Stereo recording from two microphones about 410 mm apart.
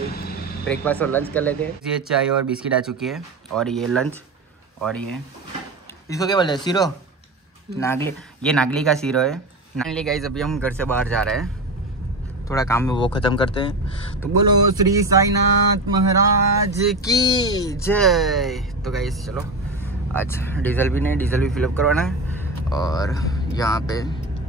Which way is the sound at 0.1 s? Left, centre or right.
Left.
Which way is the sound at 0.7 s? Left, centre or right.
Centre.